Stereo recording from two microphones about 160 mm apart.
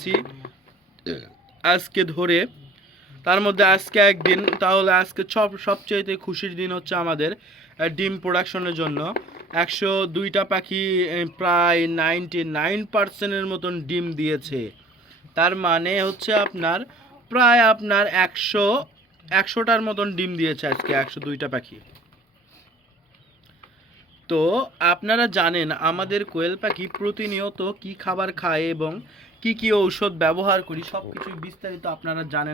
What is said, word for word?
আজকে ধরে, তার মধ্যে আজকে একদিন, তাহলে আজকে সব সবচেয়ে খুশির দিন হচ্ছে আমাদের ডিম প্রোডাকশনের জন্য। একশো দুইটা পাখি প্রায় নাইনটি নাইন পার্সেন্টের মতন ডিম দিয়েছে। তার মানে হচ্ছে আপনার প্রায় আপনার একশো একশোটার মতন ডিম দিয়েছে আজকে একশো দুইটা পাখি। তো আপনারা জানেন আমাদের কোয়েল পাখি প্রতিনিয়ত কি খাবার খায় এবং কি কি ঔষধ ব্যবহার করি সব কিছুই বিস্তারিত আপনারা জানেন।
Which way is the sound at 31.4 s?
55° right (ahead or behind).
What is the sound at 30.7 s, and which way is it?
Speech, 40° right (ahead or behind).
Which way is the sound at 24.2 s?
Centre (ahead or behind).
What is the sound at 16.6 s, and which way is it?
Speech, 5° right (ahead or behind).